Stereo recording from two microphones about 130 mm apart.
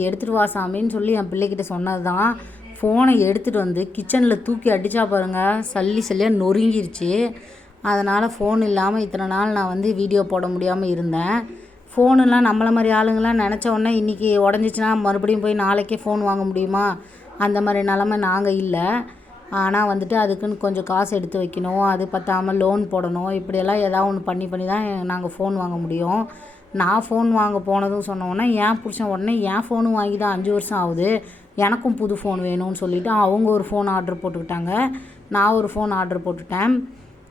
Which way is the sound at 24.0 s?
5° left (ahead or behind).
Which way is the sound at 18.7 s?
15° left (ahead or behind).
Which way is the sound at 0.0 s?
15° left (ahead or behind).